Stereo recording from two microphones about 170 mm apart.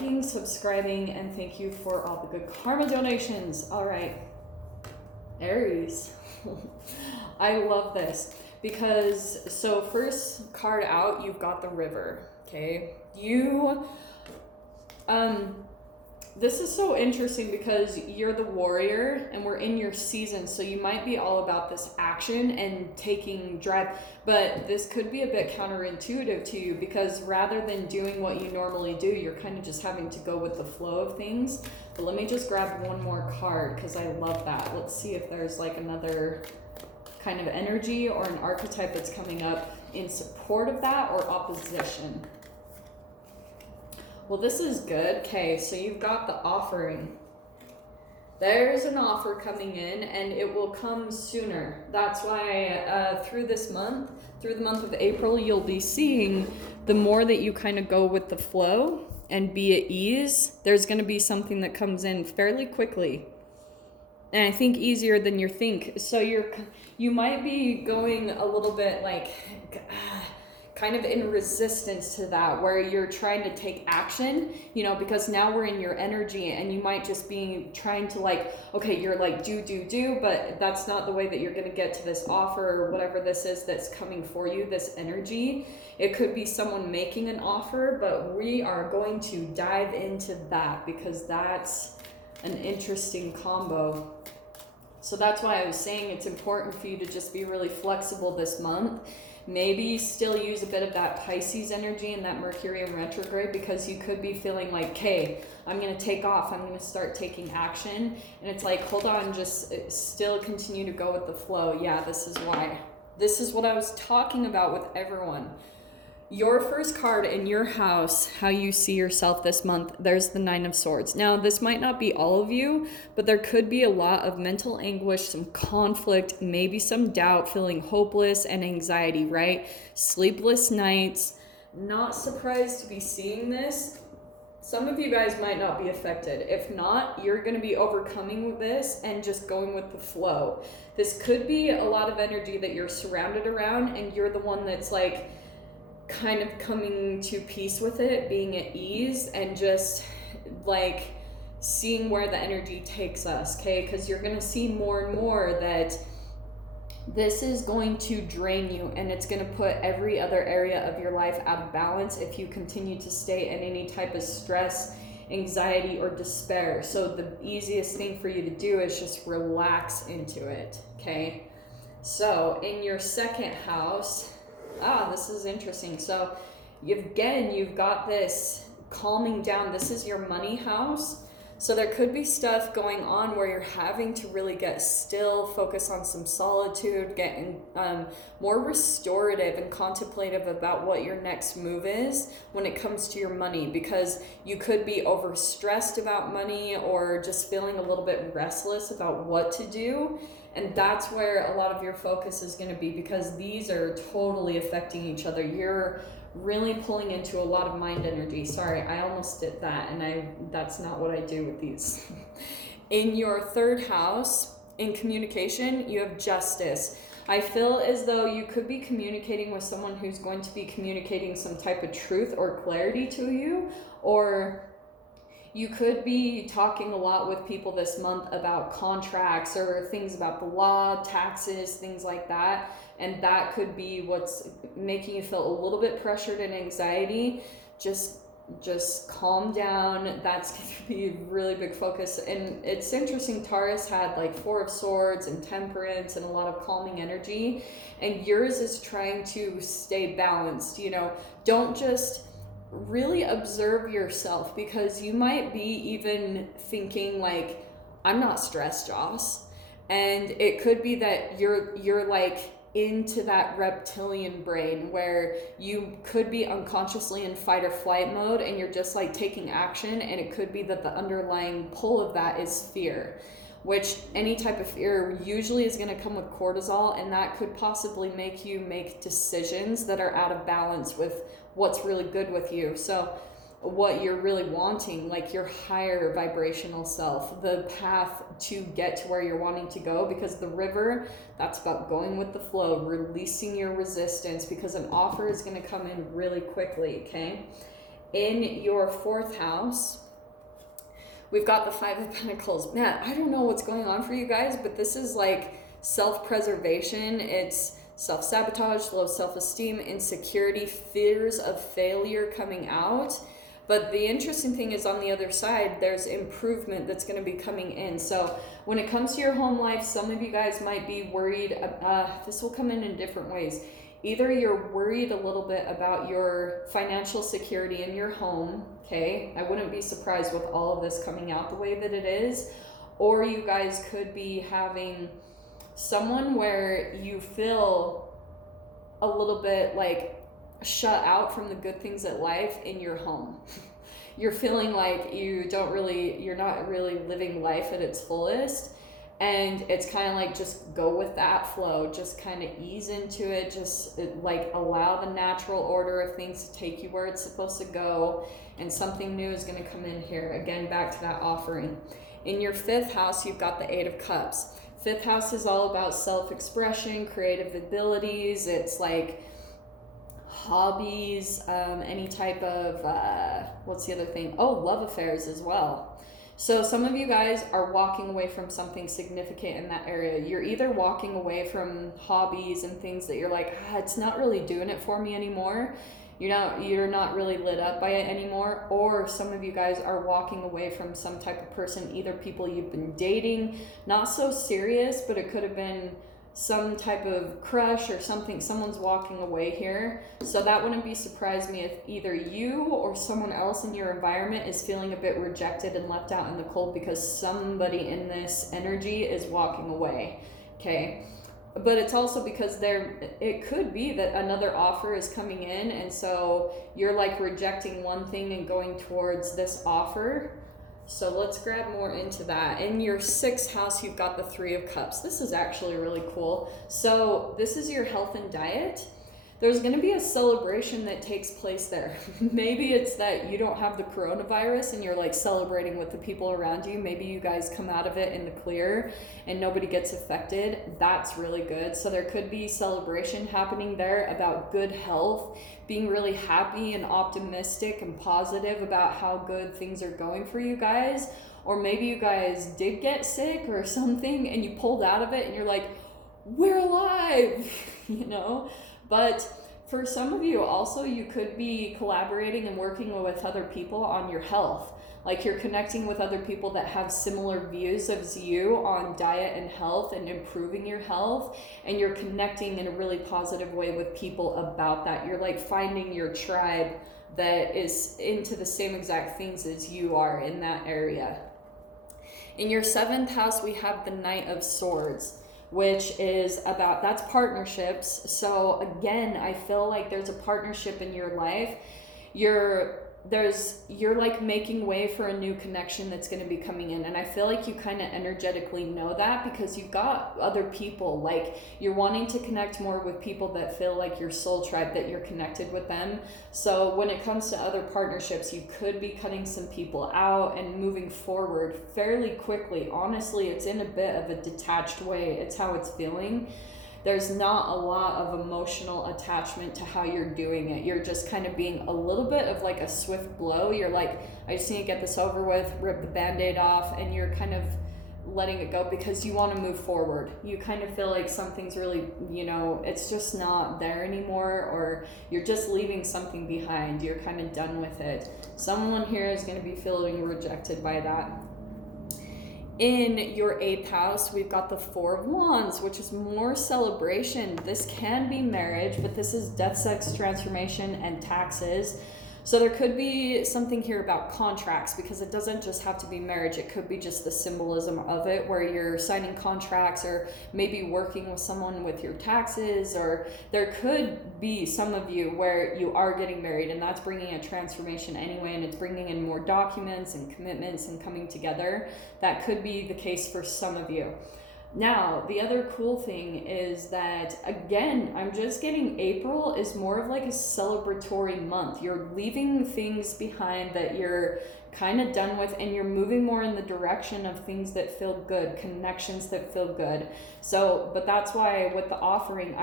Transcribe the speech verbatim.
subscribing, and thank you for all the good karma donations. All right, Aries. I love this because, so first card out, you've got the River. Okay, you um this is so interesting because you're the warrior and we're in your season, so you might be all about this action and taking drive, but this could be a bit counterintuitive to you because rather than doing what you normally do, you're kind of just having to go with the flow of things. But let me just grab one more card because I love that. Let's see if there's like another kind of energy or an archetype that's coming up in support of that or opposition. Well, this is good. Okay, so you've got the offering. There's an offer coming in and it will come sooner. That's why uh, through this month, through the month of April, you'll be seeing the more that you kind of go with the flow and be at ease, there's going to be something that comes in fairly quickly. And I think easier than you think. So you're, you might be going a little bit like... Uh, kind of in resistance to that, where you're trying to take action, you know, because now we're in your energy and you might just be trying to like, okay, you're like do, do, do, but that's not the way that you're going to get to this offer or whatever this is that's coming for you, this energy. It could be someone making an offer, but we are going to dive into that because that's an interesting combo. So that's why I was saying it's important for you to just be really flexible this month. Maybe still use a bit of that Pisces energy and that Mercury in retrograde because you could be feeling like, hey, I'm going to take off. I'm going to start taking action. And it's like, hold on, just still continue to go with the flow. Yeah, this is why. This is what I was talking about with everyone. Your first card in your house, how you see yourself this month, there's the Nine of Swords. Now, this might not be all of you, but there could be a lot of mental anguish, some conflict, maybe some doubt, feeling hopeless and anxiety, right? Sleepless nights. Not surprised to be seeing this. Some of you guys might not be affected. If not, you're going to be overcoming this and just going with the flow. This could be a lot of energy that you're surrounded around and you're the one that's like, kind of coming to peace with it, being at ease, and just like seeing where the energy takes us, okay? Because you're going to see more and more that This is going to drain you, and it's going to put every other area of your life out of balance if you continue to stay in any type of stress, anxiety, or despair. So the easiest thing for you to do is just relax into it, okay? So in your second house, ah, this is interesting. So you've, again, you've got this calming down. This is your money house. So there could be stuff going on where you're having to really get still, focus on some solitude, getting um, more restorative and contemplative about what your next move is when it comes to your money, because you could be overstressed about money or just feeling a little bit restless about what to do. And that's where a lot of your focus is going to be, because these are totally affecting each other. You're really pulling into a lot of mind energy. Sorry, I almost did that, and I that's not what I do with these. In your third house, in communication, you have justice. I feel as though you could be communicating with someone who's going to be communicating some type of truth or clarity to you, or you could be talking a lot with people this month about contracts or things about the law, taxes, things like that. And that could be what's making you feel a little bit pressured and anxiety. Just just calm down. That's going to be a really big focus. And it's interesting, Taurus had like Four of Swords and Temperance and a lot of calming energy. And yours is trying to stay balanced. You know, don't just really observe yourself, because you might be even thinking like, I'm not stressed, Joss. And it could be that you're you're like into that reptilian brain where you could be unconsciously in fight or flight mode and you're just like taking action, and it could be that the underlying pull of that is fear, which any type of fear usually is going to come with cortisol, and that could possibly make you make decisions that are out of balance with what's really good with you. So what you're really wanting, like your higher vibrational self, the path to get to where you're wanting to go, because the river, that's about going with the flow, releasing your resistance, because an offer is going to come in really quickly, okay? In your fourth house, We've got the Five of Pentacles. Man, I don't know what's going on for you guys, but this is like self-preservation. It's self-sabotage, low self-esteem, insecurity, fears of failure coming out. But the interesting thing is on the other side, there's improvement that's going to be coming in. So when it comes to your home life, some of you guys might be worried. Uh, this will come in in different ways. Either you're worried a little bit about your financial security in your home, okay? I wouldn't be surprised with all of this coming out the way that it is. Or you guys could be having someone where you feel a little bit like shut out from the good things at life in your home. You're feeling like you don't really, you're not really living life at its fullest. And it's kind of like, just go with that flow, just kind of ease into it, just like allow the natural order of things to take you where it's supposed to go, and something new is going to come in here. Again, back to that offering. In your fifth house, you've got the Eight of Cups. Fifth house is all about self-expression, creative abilities. It's like hobbies, um, any type of, uh, what's the other thing? Oh, love affairs as well. So some of you guys are walking away from something significant in that area. You're either walking away from hobbies and things that you're like, ah, it's not really doing it for me anymore. You're not, you're not really lit up by it anymore. Or some of you guys are walking away from some type of person, either people you've been dating, not so serious, but it could have been some type of crush or something. Someone's walking away here. So that wouldn't be surprise me if either you or someone else in your environment is feeling a bit rejected and left out in the cold because somebody in this energy is walking away. Okay. But it's also because there, it could be that another offer is coming in, and so you're like rejecting one thing and going towards this offer. So let's grab more into that. In your sixth house, you've got the Three of Cups. This is actually really cool. So this is your health and diet. There's going to be a celebration that takes place there. Maybe it's that you don't have the coronavirus and you're like celebrating with the people around you. Maybe you guys come out of it in the clear and nobody gets affected. That's really good. So there could be celebration happening there about good health, being really happy and optimistic and positive about how good things are going for you guys. Or maybe you guys did get sick or something and you pulled out of it and you're like, we're alive, you know? But for some of you also, you could be collaborating and working with other people on your health. Like you're connecting with other people that have similar views as you on diet and health and improving your health. And you're connecting in a really positive way with people about that. You're like finding your tribe that is into the same exact things as you are in that area. In your seventh house, we have the Knight of Swords, which is about, that's partnerships. So again, I feel like there's a partnership in your life. You're there's you're like making way for a new connection that's going to be coming in, and I feel like you kind of energetically know that because you've got other people. Like you're wanting to connect more with people that feel like your soul tribe, that you're connected with them. So when it comes to other partnerships, you could be cutting some people out and moving forward fairly quickly. Honestly, it's in a bit of a detached way. It's how it's feeling. There's not a lot of emotional attachment to how you're doing it. You're just kind of being a little bit of like a swift blow. You're like, I just need to get this over with, rip the Band-Aid off, and you're kind of letting it go because you want to move forward. You kind of feel like something's really, you know, it's just not there anymore, or you're just leaving something behind. You're kind of done with it. Someone here is going to be feeling rejected by that. In your eighth house, we've got the Four of Wands, which is more celebration. This can be marriage, but this is death, sex, transformation, and taxes. So there could be something here about contracts, because it doesn't just have to be marriage. It could be just the symbolism of it, where you're signing contracts or maybe working with someone with your taxes, or there could be some of you where you are getting married, and that's bringing a transformation anyway, and it's bringing in more documents and commitments and coming together. That could be the case for some of you. Now, the other cool thing is that, again, I'm just getting April is more of like a celebratory month. You're leaving things behind that you're kind of done with, and you're moving more in the direction of things that feel good, connections that feel good. So, but that's why with the offering,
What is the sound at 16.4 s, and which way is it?
A woman's voice, 50° left (ahead or behind).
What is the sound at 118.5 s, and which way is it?
Speech, 60° left (ahead or behind).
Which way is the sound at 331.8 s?
55° left (ahead or behind).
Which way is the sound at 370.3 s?
55° left (ahead or behind).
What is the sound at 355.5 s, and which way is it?
A woman's voice, 60° left (ahead or behind).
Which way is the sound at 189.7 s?
70° left (ahead or behind).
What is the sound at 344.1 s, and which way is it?
A woman's voice, 60° left (ahead or behind).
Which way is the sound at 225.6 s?
55° left (ahead or behind).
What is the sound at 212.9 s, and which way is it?
Speech, 75° left (ahead or behind).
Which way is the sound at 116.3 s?
75° left (ahead or behind).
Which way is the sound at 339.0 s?
55° left (ahead or behind).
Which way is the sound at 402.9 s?
50° left (ahead or behind).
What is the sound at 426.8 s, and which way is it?
A woman's voice, 50° left (ahead or behind).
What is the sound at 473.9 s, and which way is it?
A woman's voice, 45° left (ahead or behind).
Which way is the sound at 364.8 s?
50° left (ahead or behind).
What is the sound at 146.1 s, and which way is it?
A woman's voice, 65° left (ahead or behind).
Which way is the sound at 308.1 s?
70° left (ahead or behind).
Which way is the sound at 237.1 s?
60° left (ahead or behind).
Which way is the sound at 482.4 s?
70° left (ahead or behind).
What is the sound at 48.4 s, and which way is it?
A woman's voice, 65° left (ahead or behind).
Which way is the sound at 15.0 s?
60° left (ahead or behind).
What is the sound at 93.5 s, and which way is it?
Speech, 50° left (ahead or behind).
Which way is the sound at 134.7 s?
65° left (ahead or behind).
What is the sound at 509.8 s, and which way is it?
A woman's voice, 45° left (ahead or behind).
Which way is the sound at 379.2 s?
50° left (ahead or behind).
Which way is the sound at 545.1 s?
60° left (ahead or behind).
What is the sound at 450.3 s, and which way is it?
A woman's voice, 50° left (ahead or behind).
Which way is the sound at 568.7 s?
55° left (ahead or behind).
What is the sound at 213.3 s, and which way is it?
A woman's voice, 70° left (ahead or behind).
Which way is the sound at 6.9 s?
50° left (ahead or behind).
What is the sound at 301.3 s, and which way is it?
Speech, 75° left (ahead or behind).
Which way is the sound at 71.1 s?
65° left (ahead or behind).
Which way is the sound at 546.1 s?
60° left (ahead or behind).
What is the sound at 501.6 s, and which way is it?
A woman's voice, 45° left (ahead or behind).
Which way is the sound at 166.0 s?
55° left (ahead or behind).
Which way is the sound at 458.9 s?
45° left (ahead or behind).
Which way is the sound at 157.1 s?
55° left (ahead or behind).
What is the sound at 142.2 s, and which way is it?
A woman's voice, 60° left (ahead or behind).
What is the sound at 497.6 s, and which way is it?
A woman's voice, 50° left (ahead or behind).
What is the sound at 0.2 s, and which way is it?
A woman's voice, 45° left (ahead or behind).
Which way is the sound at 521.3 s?
50° left (ahead or behind).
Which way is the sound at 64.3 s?
60° left (ahead or behind).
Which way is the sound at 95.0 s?
50° left (ahead or behind).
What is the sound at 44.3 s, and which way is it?
A woman's voice, 50° left (ahead or behind).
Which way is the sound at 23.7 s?
55° left (ahead or behind).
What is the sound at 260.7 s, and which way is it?
Speech, 65° left (ahead or behind).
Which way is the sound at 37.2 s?
50° left (ahead or behind).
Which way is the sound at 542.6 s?
65° left (ahead or behind).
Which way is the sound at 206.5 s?
50° left (ahead or behind).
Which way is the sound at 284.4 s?
60° left (ahead or behind).